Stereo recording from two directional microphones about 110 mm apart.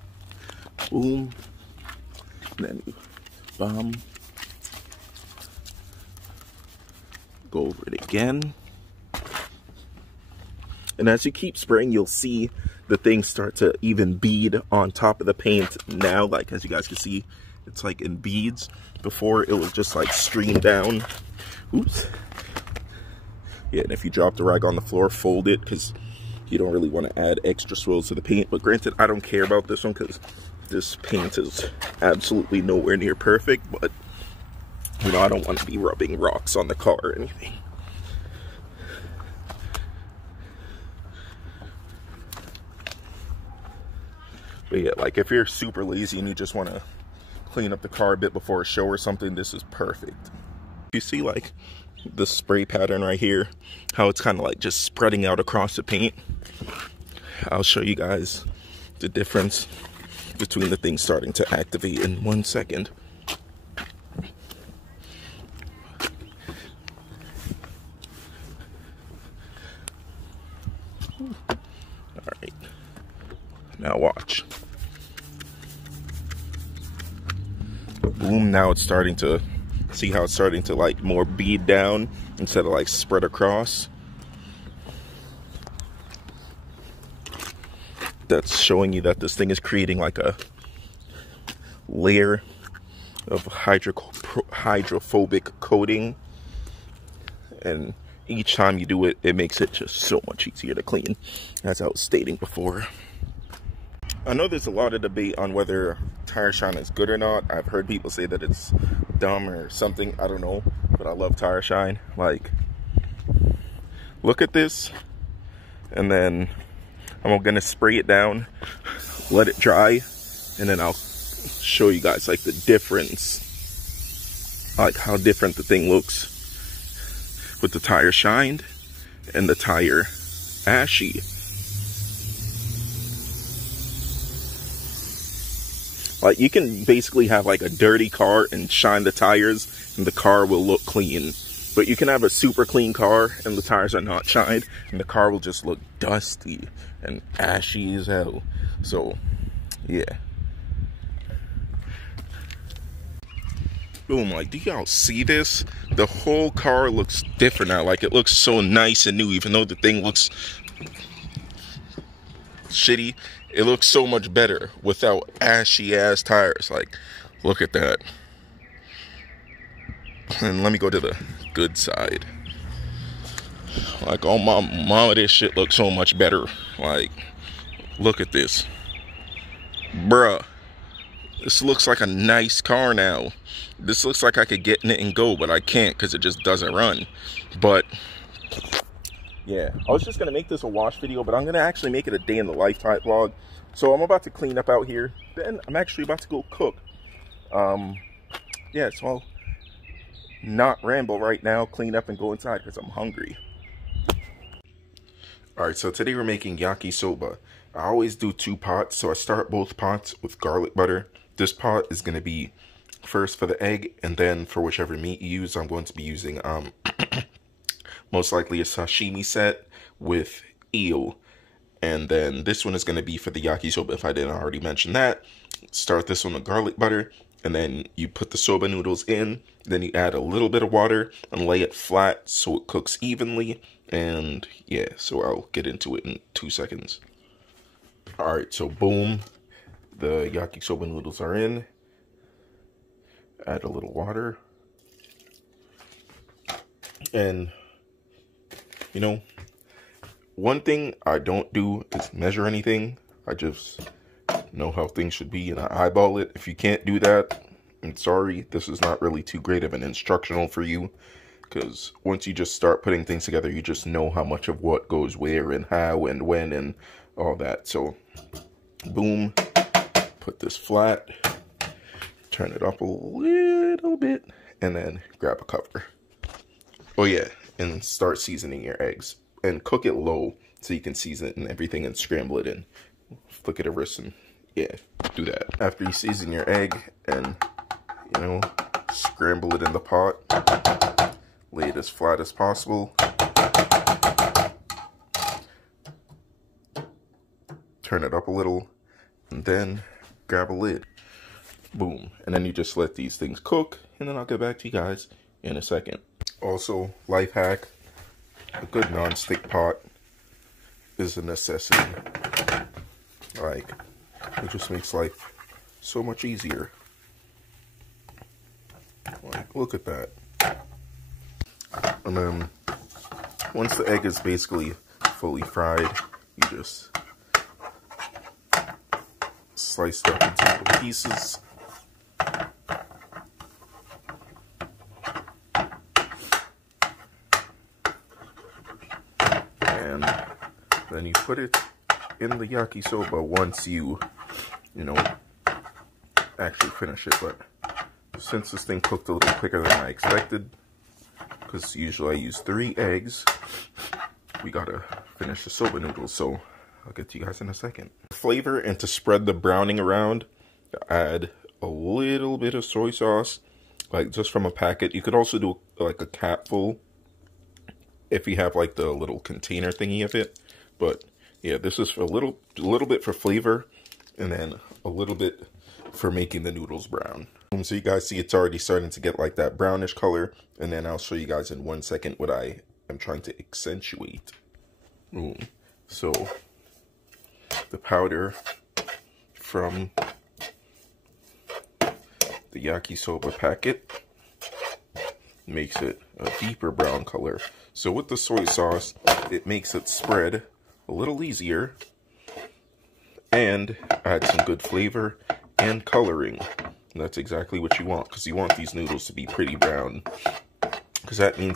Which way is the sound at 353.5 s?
25° right (ahead or behind).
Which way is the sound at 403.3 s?
Centre (ahead or behind).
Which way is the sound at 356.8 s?
15° left (ahead or behind).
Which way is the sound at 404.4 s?
15° left (ahead or behind).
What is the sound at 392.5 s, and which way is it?
Speech, 10° left (ahead or behind).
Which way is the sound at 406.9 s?
Centre (ahead or behind).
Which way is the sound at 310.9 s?
10° left (ahead or behind).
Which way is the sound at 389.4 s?
5° left (ahead or behind).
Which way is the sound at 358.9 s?
Centre (ahead or behind).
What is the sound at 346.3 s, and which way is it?
Speech, 20° right (ahead or behind).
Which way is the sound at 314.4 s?
20° left (ahead or behind).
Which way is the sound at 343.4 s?
20° right (ahead or behind).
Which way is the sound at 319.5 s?
25° left (ahead or behind).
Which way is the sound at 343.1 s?
25° right (ahead or behind).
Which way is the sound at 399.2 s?
20° left (ahead or behind).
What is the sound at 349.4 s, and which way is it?
Speech, 30° right (ahead or behind).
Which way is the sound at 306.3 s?
Centre (ahead or behind).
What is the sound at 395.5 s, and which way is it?
Speech, 15° left (ahead or behind).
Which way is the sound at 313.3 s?
15° left (ahead or behind).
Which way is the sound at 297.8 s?
20° left (ahead or behind).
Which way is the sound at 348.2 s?
25° right (ahead or behind).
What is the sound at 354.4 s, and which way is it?
Speech, 10° right (ahead or behind).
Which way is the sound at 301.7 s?
20° left (ahead or behind).